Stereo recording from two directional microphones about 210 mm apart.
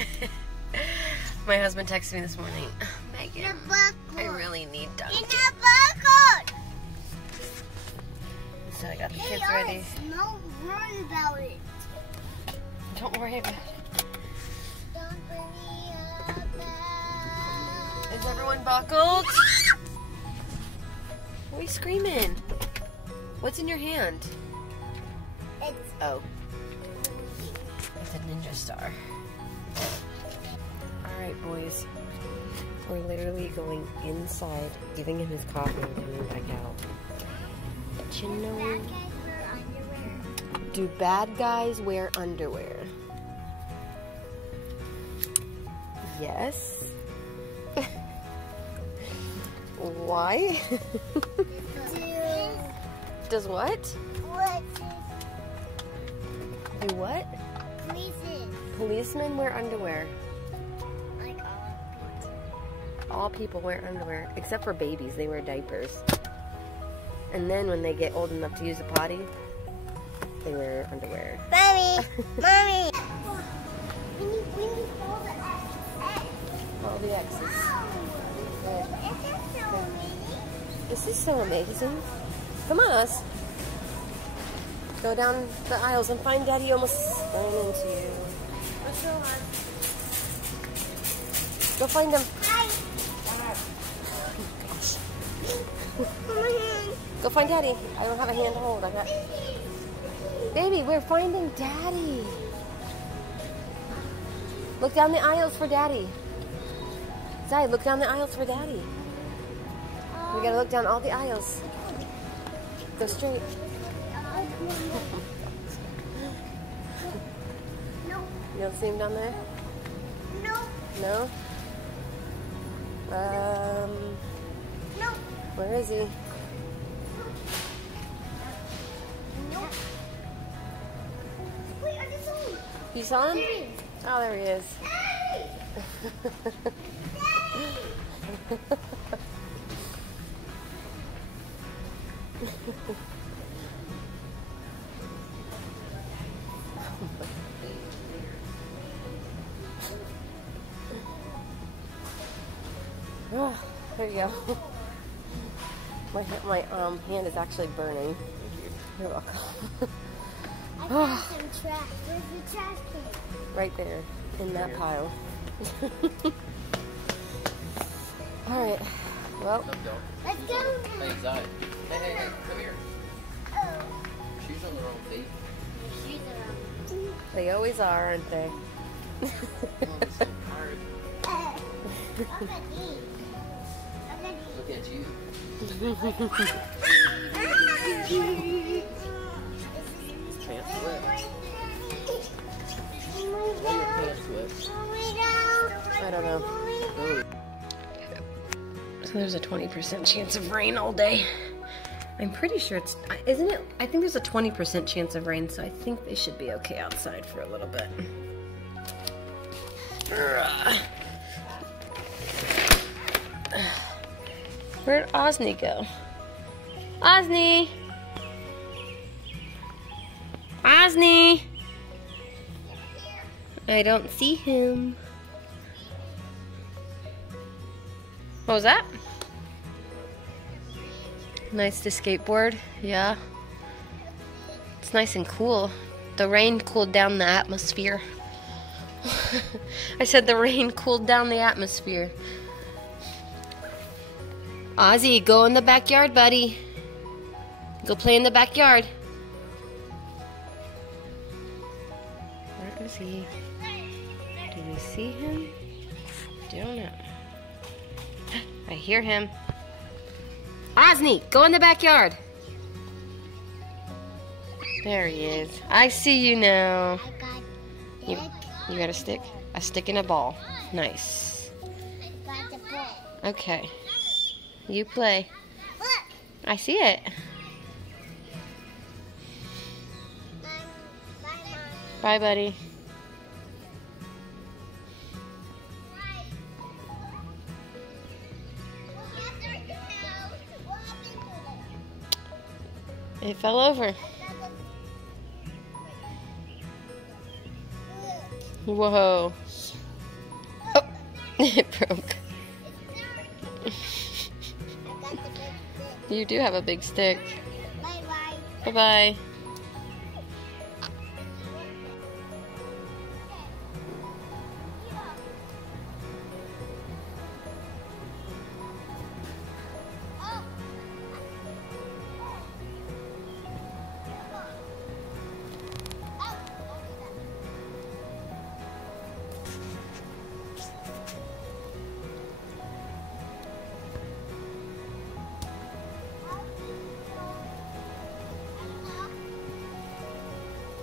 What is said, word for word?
My husband texted me this morning. Megan, I really need Dunkin'. So I got the kids ready. Don't worry about it. Don't worry about it. Don't worry about it. Is everyone buckled? What are you screaming? What's in your hand? It's oh. It's a ninja star. Alright, boys. We're literally going inside, giving him his coffee and coming back out. But you know, do bad guys wear underwear? Yes. Why? Does what? What? Do what? Policemen. Policemen wear underwear. Like all people. All people wear underwear, except for babies. They wear diapers. And then when they get old enough to use a potty, they wear underwear. Mommy! Mommy! We need, we need all the X's. All the X's. Wow. Isn't so amazing? This is so amazing. Come on, us. Go down the aisles and find Daddy almost ran into you. What's so hard? Go find him. Hi. Oh, go find Daddy. I don't have a hand to hold. I got. Baby, we're finding Daddy. Look down the aisles for Daddy. Zai, look down the aisles for Daddy. We gotta look down all the aisles. Go straight. No. You don't see him down there? No. No? Um. No. Where is he? No. Wait, I just saw him. You saw him? Daddy. Oh, there he is. Daddy. Daddy. Oh, there you go. My my um hand is actually burning. You're welcome. I found some trash. Where's the trash can? Right there, in that pile. All right. Well. Let's go. Hey, Zai. Hey, hey, hey, come here. Oh. Shoes on the wrong feet. Your shoes are wrong. They always are, aren't they? Look at you. Pants wet. Why are your pants wet? I don't know. Oh. So there's a twenty percent chance of rain all day. I'm pretty sure it's, isn't it? I think there's a twenty percent chance of rain, so I think they should be okay outside for a little bit. Where'd Osney go? Osney! Osney! I don't see him. What was that? Nice to skateboard, yeah. It's nice and cool. The rain cooled down the atmosphere. I said the rain cooled down the atmosphere. Ozzy, go in the backyard, buddy. Go play in the backyard. Where is he? Do we see him? Don't know. I hear him. Osney, go in the backyard. There he is. I see you now. You, you got a stick? A stick and a ball. Nice. Okay. You play. I see it. Bye, buddy. It fell over. Whoa. Oh, it broke. You do have a big stick. Bye-bye. Bye-bye.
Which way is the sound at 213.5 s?
15° right (ahead or behind).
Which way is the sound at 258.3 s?
Centre (ahead or behind).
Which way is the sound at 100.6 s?
20° right (ahead or behind).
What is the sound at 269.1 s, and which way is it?
Speech, 15° left (ahead or behind).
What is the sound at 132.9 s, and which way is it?
Music, 25° right (ahead or behind).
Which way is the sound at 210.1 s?
15° right (ahead or behind).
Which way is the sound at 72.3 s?
30° left (ahead or behind).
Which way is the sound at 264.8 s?
15° left (ahead or behind).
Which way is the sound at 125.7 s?
25° right (ahead or behind).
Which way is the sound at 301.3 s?
20° left (ahead or behind).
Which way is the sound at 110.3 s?
15° right (ahead or behind).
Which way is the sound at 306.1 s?
20° left (ahead or behind).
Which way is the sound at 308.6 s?
30° left (ahead or behind).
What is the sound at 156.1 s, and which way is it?
Speech, 25° right (ahead or behind).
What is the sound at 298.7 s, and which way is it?
Speech, 25° left (ahead or behind).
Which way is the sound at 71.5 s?
35° left (ahead or behind).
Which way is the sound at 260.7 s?
55° left (ahead or behind).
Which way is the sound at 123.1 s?
20° right (ahead or behind).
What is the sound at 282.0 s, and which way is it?
Speech, 15° left (ahead or behind).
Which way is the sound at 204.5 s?
5° right (ahead or behind).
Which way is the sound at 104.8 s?
20° right (ahead or behind).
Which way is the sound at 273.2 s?
20° left (ahead or behind).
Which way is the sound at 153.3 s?
25° right (ahead or behind).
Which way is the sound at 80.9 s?
30° right (ahead or behind).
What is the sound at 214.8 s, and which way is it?
Speech, 10° left (ahead or behind).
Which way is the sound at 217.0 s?
20° left (ahead or behind).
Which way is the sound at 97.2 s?
25° right (ahead or behind).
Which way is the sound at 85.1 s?
20° right (ahead or behind).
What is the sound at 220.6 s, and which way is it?
Speech, 50° left (ahead or behind).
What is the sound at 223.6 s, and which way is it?
A woman's voice, 40° left (ahead or behind).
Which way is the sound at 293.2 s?
30° left (ahead or behind).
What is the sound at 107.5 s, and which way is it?
Speech, 20° right (ahead or behind).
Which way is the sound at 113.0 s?
20° right (ahead or behind).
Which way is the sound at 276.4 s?
20° left (ahead or behind).